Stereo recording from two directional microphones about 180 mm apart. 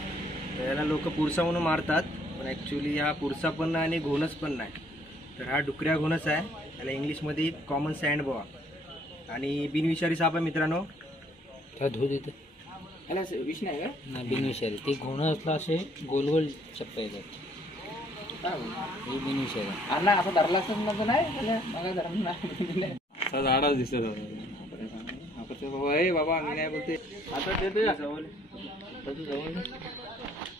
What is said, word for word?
याला लोक पुरसा म्हणून मारतात, पण ॲक्च्युली हा पुरसा पण नाही आणि घोणस पण नाही. तर हा डुकऱ्या घोणस आहे. याला इंग्लिशमध्ये कॉमन सँड बोआ आणि बिनविषारी साप आहे मित्रांनो. काय धूत येते याला विष नाही का? नाही बिनविषारी. ते घोणसला असे गोल गोल चप्पे येतात. हे बिनविषारी. आला आता धरला असं नाही मला धरलं नाही. झाडच दिसत बाबा. हे बाबा मी नाही बोलते आता देतो जवळ.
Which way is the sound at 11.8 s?
45° left (ahead or behind).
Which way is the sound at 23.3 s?
60° left (ahead or behind).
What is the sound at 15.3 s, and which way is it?
Speech, 40° left (ahead or behind).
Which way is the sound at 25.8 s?
55° left (ahead or behind).